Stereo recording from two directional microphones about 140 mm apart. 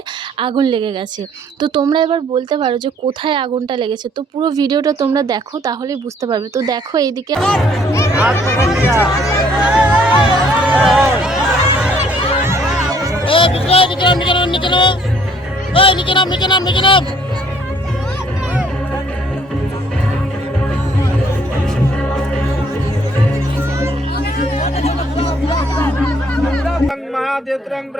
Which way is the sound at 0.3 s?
35° right (ahead or behind).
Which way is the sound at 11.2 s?
5° right (ahead or behind).